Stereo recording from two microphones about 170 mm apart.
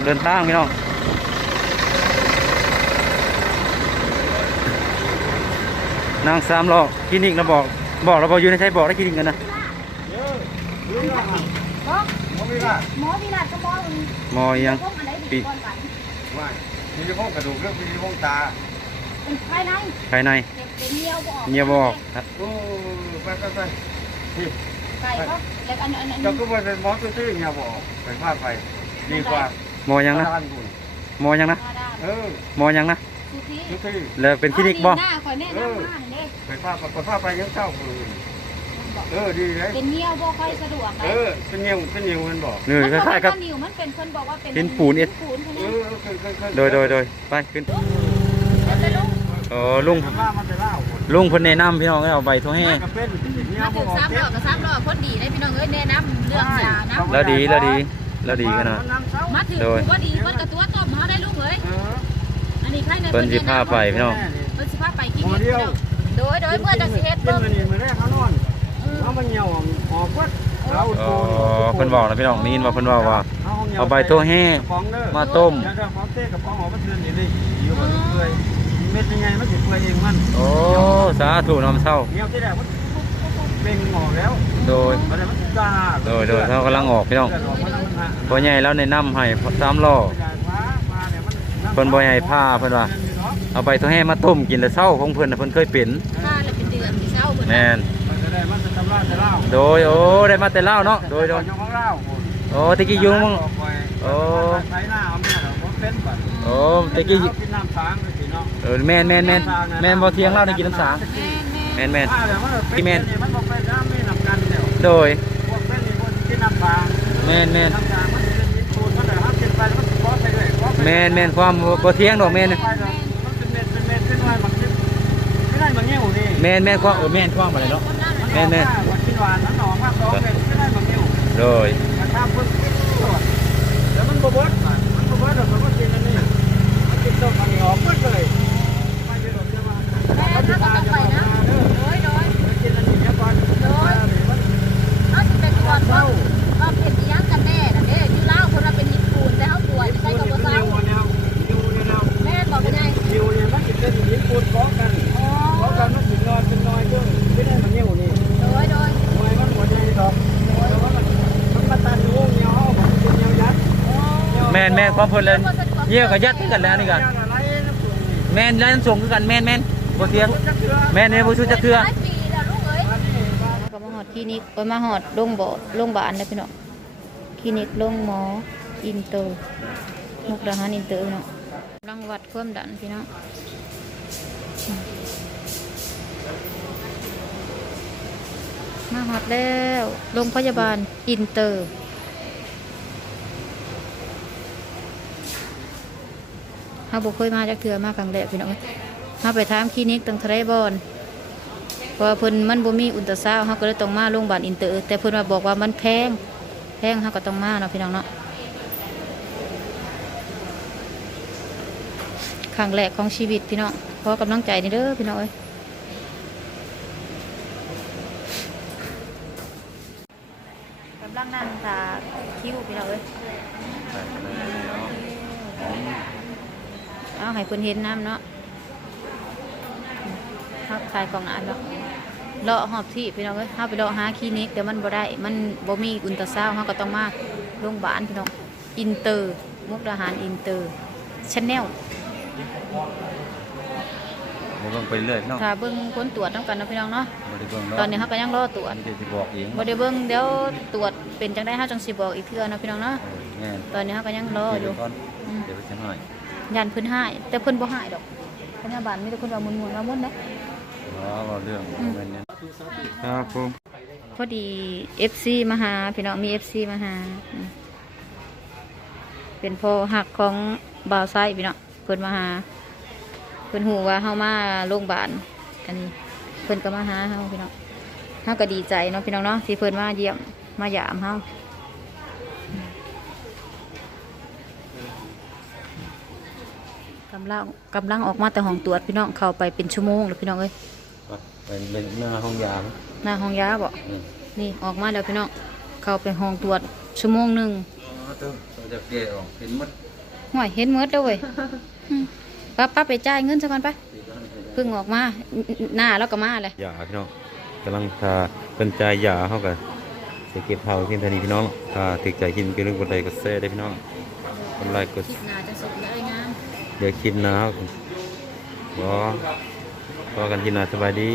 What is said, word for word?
เดินทางพี่น้องนางสามล้อคลินิกนะบอกบอกเราบอกอยู่ในใช้บอกได้คลินิกกันนะหมอวิราชก็หมอหมอยังปีไม่มีห้องกระดูกเรื่องมีห้องตาเป็นภายในภายในเป็นเนียวบอกเนียวบอกครับโอ้ไปไปไปนี่ไก่ก็แล้วอันอันจะก็เป็นหมอตัวที่เนียวบอกไปพลาดไปดีกว่าหมอยังนะหมอยังนะเออหมอยังนะแล้วเป็นคลินิกบอกเออไปพลาดไปพลาดไปยังเจ้าเออดีเลยเป็นเนียวบ่ค่อยสะดวกเออเป็นเนียวเป็นเนียวมันบอกเลยคล้ายๆครับมันเป็นคนบอกว่าเป็นปูนเอ็ดโดยโดยโดยไปขึ้นโอ้ลุงลุงคนแนะนำพี่น้องเอาใบทั่วให้มาถึงสามดอกกับสามดอกคนดีเลยพี่น้องเอ้ยแนะนำเรื่องยานะแล้วดีแล้วดีแล้วดีขนาดมาถึงว่าดีเพิ่นกระตัวต้มเขาได้ลุงเอ้ยอันนี้ใครเนี่ยเพิ่นสิพาไปพี่น้องเพิ่นสิพาไปกินเดียวโดยโดยเมื่อจะเฮ็ดเบิ่งเอามันเหี่ยวหอบวัดเราโอ้เพิ่นบอกนะพี่น้องนี่ว่าเพิ่นว่าว่าเอาใบโตแห้มาต้มเม็ดยังไงมันสิเปื่อยเองมันโอ้สาธุน้ำเศร้าเหี่ยวที่แรกมันเป็นหงอกแล้วโดยโดยโดยเขากำลังออกพี่น้องตัวใหญ่แล้วในน้ำให้สามล้อเพิ่นบ่ใหญ่ผ้าเพิ่นว่าเอาใบโตแห้มาต้มกินแล้วเศร้าของเพิ่นน่ะเพิ่นเคยเป็นผ้าแล้วเป็นเดือนที่เศร้าเพิ่นแม่นโดยโอ้ได้มาแต่เล่าเนาะโดยโดยโอ้ตะกี้ยุงโอ้โอ้ตะกี้เออแมนแมนแมนแมนบ่เที่ยงเล่าได้กินน้ำสางแมนแมนพี่แมนโดยแมนแมนแมนแมนความบ่เที่ยงดอกแมนแมนแมนความเออแมนความอะไรเนาะแม่แม่โดยแล้วมันบวชมันบวชแล้วมันก็กินอันนี้มันกินต้มอันนี้ออกหมดเลยไม่ได้หรอกจะมาแม่ถ้าก็ต้องไปนะโดยโดยกินอันนี้เนี่ยก่อนโดยเขาจะเป็นก่อนเขาเขาเผ็ดยั้งกันแน่นะเนี่ยยูเล่าคนเราเป็นหินปูนแต่เขาป่วยไม่ใช่กับตัวเศร้าแม่บอกเป็นไงยิวเนี่ยมันจะเป็นหินปูนก้อนกันก้อนกันมันถึงนอนเป็นน้อยเยอะไม่ได้มันเงี้ยวนี่โดยโดยมวยมันหมดเลยดอกแต่ว่ามันมันมาตันวงเงี้ยวมันเป็นเงี้ยวยัดแมนแมนความเพลินเยี่ยวกับยัดที่กันแล้วนี่กันแมนไล่น้ำส่งคือกันแมนแมนบนเตียงแมนเนี่ยบูชูจะเถื่อก็มาหอดที่นี่ก็มาหอดลงบ่อลงบานนะพี่น้อง คลินิกโรงหมออินเตอร์มุกดาหารอินเตอร์เนาะรังวัดความดันพี่น้องมาหอดแล้วโรงพยาบาลอินเตอร์เขาบอกเคยมาจากเถื่อมาครั้งแรกพี่น้องเขาไปถามคลินิกตั้งทะเลบอลเพราะเพิ่นมันบ่มีอุลตราซาวด์เขาก็เลยต้องมาโรงพยาบาลอินเตอร์แต่เพิ่นมาบอกว่ามันแพงแพงเขาก็ต้องมาเนาะพี่น้องเนาะครั้งแรกของชีวิตพี่น้องขอกำลังใจนี่เด้อพี่น้องเอ้ยกำลังนั่งทาคิ้วพี่น้องเอ้ยเอาให้เพิ่นเห็นน้ำเนาะเขาขายของอ่านเนาะเลาะหอบที่พี่น้องเอ้ยเขาไปเลาะหาคลินิกแต่มันบ่ได้มันบ่มีอุลตราซาวด์เขาก็ต้องมาโรงพยาบาลพี่น้องอินเตอร์มุกดาหารอินเตอร์ชาแนลบ่เบิ่งไปเรื่อยเนาะถ้าเบิ่งผลตรวจนำกันนะพี่น้องเนาะบ่ได้เบิ่งเนาะตอนนี้เขาก็ยังรอตรวจเดี๋ยวสิบอกเองบ่ได้เบิ่งเดี๋ยวตรวจเป็นจังได๋เฮาจังสิบอกอีกเทื่อนะพี่น้องเนาะแม่นตอนนี้เขาก็ยังรออยู่เดี๋ยวจะให้ยันเพิ่นให้แต่เพิ่นบ่ให้ดอกพยาบาลมีแต่คนว่าม่วนๆว่าม่วนเด้อ๋อว่าเรื่องเป็นเนี่ยครับผมพอดี เอฟ ซี มาหาพี่น้องมี เอฟ ซี มาหาเป็นพ่อหักของบ่าวไส้พี่น้องเพิ่นมาหาเพิ่นหูว่าเฮามาโรงพยาบาลกันนี้เพิ่นก็มาหาเฮาพี่น้องเฮาก็ดีใจเนาะพี่น้องเนาะที่เพิ่นมาเยี่ยมมายามเฮากำลังกำลังออกมาแต่ห้องตรวจพี่น้องเข้าไปเป็นชั่วโมงเลยพี่น้องเอ้ยไปเป็นหน้าห้องยาหน้าห้องยาบ่นี่ออกมาแล้วพี่น้องเข้าไปห้องตรวจชั่วโมงหนึ่งเราจะเกะออกเห็นมดห่วยเห็นมดแล้วเว้ยป้าป้าไปจ่ายเงินสักก่อนไปเพิ่งออกมาหน้าแล้วก็มาเลยยาพี่น้องกำลังทาเป็นจ่ายยาเข้ากันจะเก็บเผาเพียงเท่านี้พี่น้องถ้าติดใจกินเป็นเรื่องกดไลค์กดแชร์ได้พี่น้องกดไลค์กดเดี๋ยวคลิปหน้าบ่พอกันกินหน้าสบายดี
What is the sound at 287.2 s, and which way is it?
Speech, 15° right (ahead or behind).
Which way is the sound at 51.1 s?
5° left (ahead or behind).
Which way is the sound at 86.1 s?
Centre (ahead or behind).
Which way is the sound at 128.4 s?
20° left (ahead or behind).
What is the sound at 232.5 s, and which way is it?
Speech, 5° right (ahead or behind).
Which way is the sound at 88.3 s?
10° left (ahead or behind).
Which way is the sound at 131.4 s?
5° left (ahead or behind).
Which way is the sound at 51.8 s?
25° left (ahead or behind).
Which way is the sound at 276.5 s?
15° left (ahead or behind).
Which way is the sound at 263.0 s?
10° right (ahead or behind).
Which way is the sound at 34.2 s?
10° left (ahead or behind).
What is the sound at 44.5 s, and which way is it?
Speech, 5° left (ahead or behind).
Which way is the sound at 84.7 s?
20° left (ahead or behind).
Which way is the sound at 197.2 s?
15° right (ahead or behind).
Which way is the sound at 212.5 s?
5° right (ahead or behind).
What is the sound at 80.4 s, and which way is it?
Speech, 10° left (ahead or behind).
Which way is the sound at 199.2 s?
15° right (ahead or behind).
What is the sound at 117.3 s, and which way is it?
Speech, 30° left (ahead or behind).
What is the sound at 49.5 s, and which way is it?
Speech, 5° left (ahead or behind).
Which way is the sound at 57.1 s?
10° left (ahead or behind).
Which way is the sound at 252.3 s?
Centre (ahead or behind).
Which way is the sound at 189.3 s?
10° left (ahead or behind).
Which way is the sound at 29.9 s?
5° left (ahead or behind).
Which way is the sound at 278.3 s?
15° left (ahead or behind).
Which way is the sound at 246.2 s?
5° right (ahead or behind).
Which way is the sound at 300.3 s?
5° left (ahead or behind).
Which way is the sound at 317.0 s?
25° left (ahead or behind).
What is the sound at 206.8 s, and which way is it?
A woman's voice, 5° right (ahead or behind).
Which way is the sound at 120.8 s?
10° left (ahead or behind).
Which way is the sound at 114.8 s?
10° left (ahead or behind).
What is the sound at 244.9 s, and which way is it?
Speech, 20° left (ahead or behind).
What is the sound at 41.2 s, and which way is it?
Speech, 15° left (ahead or behind).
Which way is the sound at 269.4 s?
10° left (ahead or behind).